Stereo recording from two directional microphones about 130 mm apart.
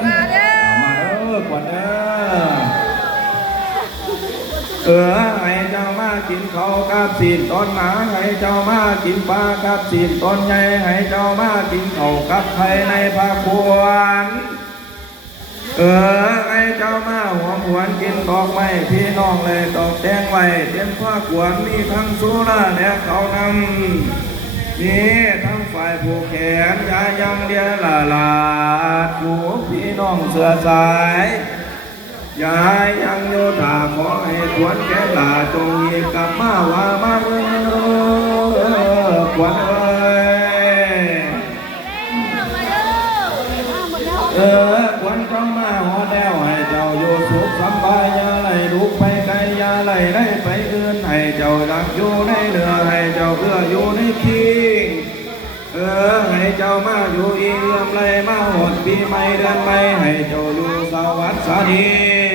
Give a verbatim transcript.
มาเด้อกวนเด้อเออให้เจ้ามากินข้าวกับสีต้นหมาให้เจ้ามากินปลากับสีต้นใหญ่ให้เจ้ามากินข้าวกับไข่ในพระควรเออให้เจ้ามาหัวหวนกินดอกไม้พี่น้องเลยดอกแดงไว้เต็มพระควรมีทั้งสุราและเขานำนี่ทั้งฝ่ายผู้แขนยายังเดียลาลาผู้พี่น้องเสือสายยายยังโยธาขอให้ทวนแก่ลาจงยีกลับมาว่ามาเมื่อควันเอ้ยเออควันจ้องมาหอแล้วให้เจ้าอยู่สุขสบายอย่าไหลลุกไปไกลอย่าไหลได้ไปอื่นให้เจ้ารักอยู่ในเนื้อให้เจ้าเอื้ออยู่ในคิงเออให้เจ้ามาอยู่อีเอื้อมไหลมาหดปีใหม่เดือนใหม่ให้เจ้าอยู่สวัสดี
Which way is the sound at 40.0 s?
30° left (ahead or behind).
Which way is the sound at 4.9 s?
25° left (ahead or behind).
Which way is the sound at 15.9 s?
10° left (ahead or behind).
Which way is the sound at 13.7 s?
15° left (ahead or behind).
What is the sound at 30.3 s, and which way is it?
Mantra, 5° right (ahead or behind).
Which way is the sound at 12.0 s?
20° left (ahead or behind).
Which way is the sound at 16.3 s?
20° left (ahead or behind).